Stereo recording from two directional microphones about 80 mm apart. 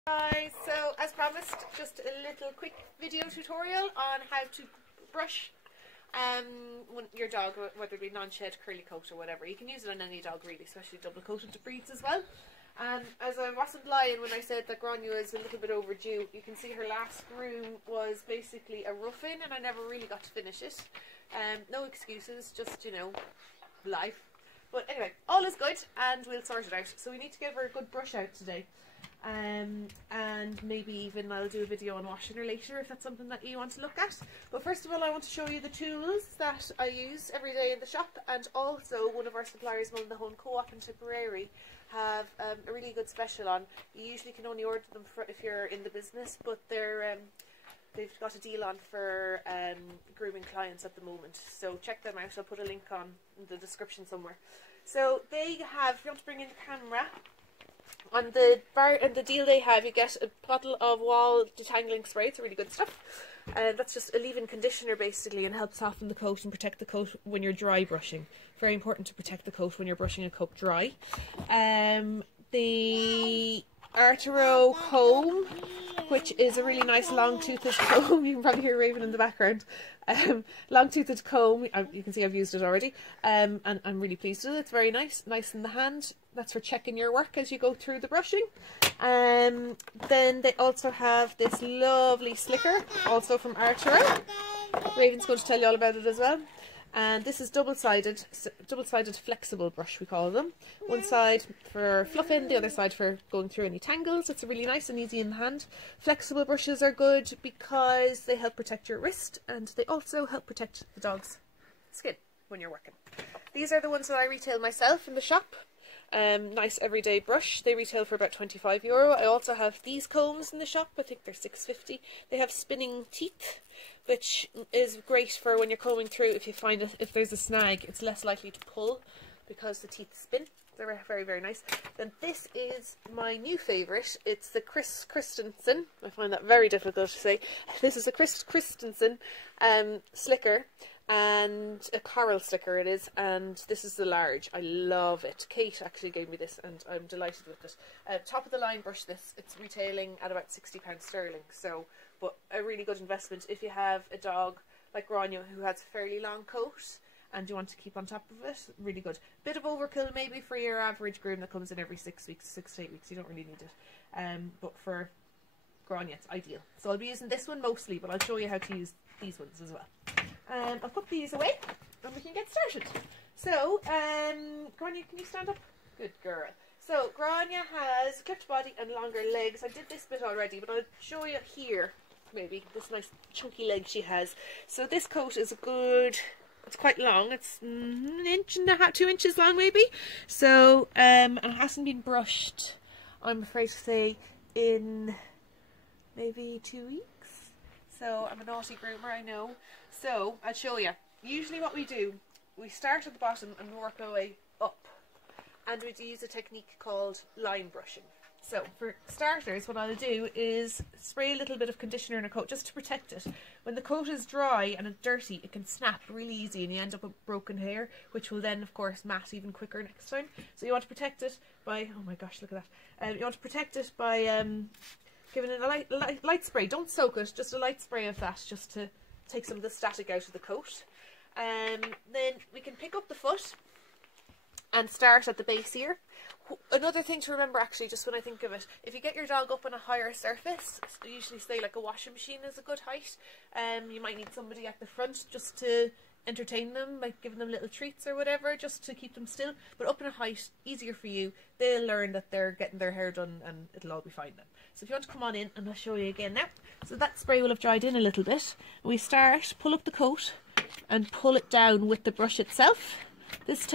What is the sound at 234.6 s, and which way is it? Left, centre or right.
Speech, left.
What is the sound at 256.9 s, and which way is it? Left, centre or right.
Speech, left.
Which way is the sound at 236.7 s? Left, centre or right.
Left.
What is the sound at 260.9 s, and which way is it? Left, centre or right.
Speech, left.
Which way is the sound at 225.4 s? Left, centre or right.
Left.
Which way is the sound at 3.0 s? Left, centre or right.
Left.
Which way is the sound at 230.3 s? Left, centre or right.
Centre.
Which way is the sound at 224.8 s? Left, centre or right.
Centre.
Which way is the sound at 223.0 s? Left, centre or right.
Left.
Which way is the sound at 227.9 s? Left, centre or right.
Centre.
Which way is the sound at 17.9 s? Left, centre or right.
Left.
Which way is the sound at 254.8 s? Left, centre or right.
Centre.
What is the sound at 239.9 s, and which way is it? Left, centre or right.
Speech, left.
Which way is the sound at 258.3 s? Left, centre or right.
Left.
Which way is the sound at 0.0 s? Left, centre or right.
Left.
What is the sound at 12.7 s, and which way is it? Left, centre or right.
A woman's voice, left.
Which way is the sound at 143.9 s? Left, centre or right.
Left.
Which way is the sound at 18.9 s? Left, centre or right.
Left.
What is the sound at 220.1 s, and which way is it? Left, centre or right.
Speech, centre.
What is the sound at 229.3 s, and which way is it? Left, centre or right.
A woman's voice, left.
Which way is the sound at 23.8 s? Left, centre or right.
Left.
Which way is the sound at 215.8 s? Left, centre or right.
Left.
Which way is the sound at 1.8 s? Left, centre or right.
Left.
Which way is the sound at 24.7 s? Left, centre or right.
Left.